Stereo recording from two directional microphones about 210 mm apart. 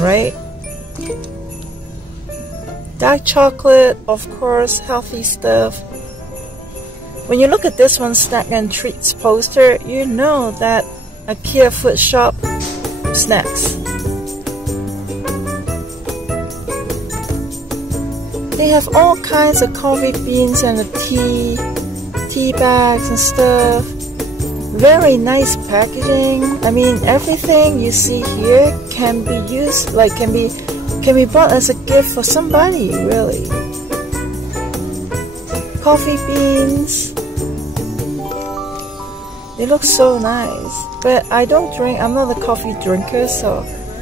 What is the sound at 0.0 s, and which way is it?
Jingle bell, 10° right (ahead or behind).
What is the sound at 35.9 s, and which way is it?
Music, 15° right (ahead or behind).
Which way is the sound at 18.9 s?
15° right (ahead or behind).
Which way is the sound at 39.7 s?
10° right (ahead or behind).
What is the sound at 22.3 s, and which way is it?
Music, 15° right (ahead or behind).